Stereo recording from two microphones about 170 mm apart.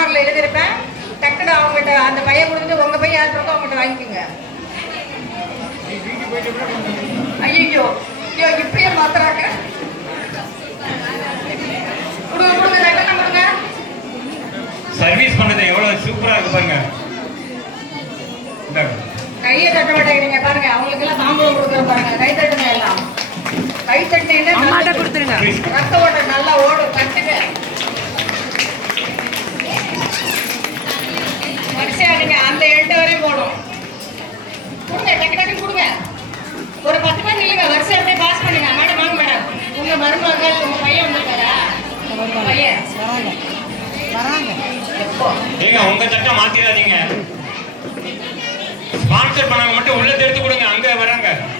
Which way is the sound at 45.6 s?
30° right (ahead or behind).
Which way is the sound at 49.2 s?
30° right (ahead or behind).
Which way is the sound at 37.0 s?
55° right (ahead or behind).